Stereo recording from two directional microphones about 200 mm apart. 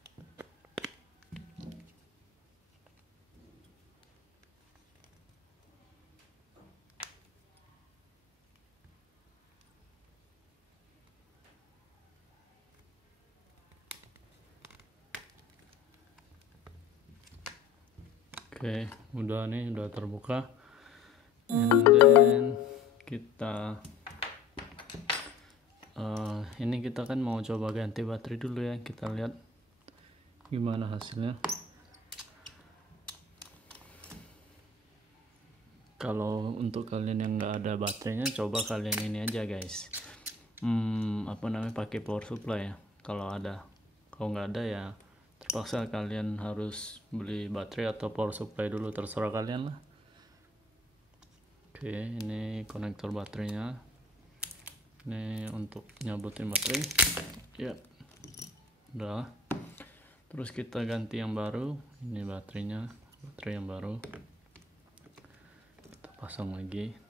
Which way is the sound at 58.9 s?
Centre (ahead or behind).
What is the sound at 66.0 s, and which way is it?
Speech, 5° right (ahead or behind).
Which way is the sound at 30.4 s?
30° right (ahead or behind).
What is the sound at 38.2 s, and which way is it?
Speech, 5° right (ahead or behind).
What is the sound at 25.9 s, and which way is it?
Speech, centre (ahead or behind).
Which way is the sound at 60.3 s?
5° left (ahead or behind).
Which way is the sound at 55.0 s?
5° right (ahead or behind).